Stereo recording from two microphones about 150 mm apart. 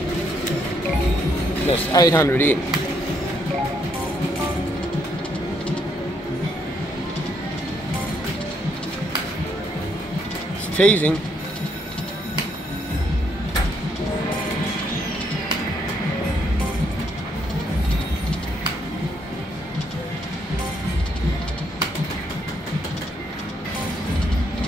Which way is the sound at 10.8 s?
10° left (ahead or behind).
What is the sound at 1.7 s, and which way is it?
Speech, 25° left (ahead or behind).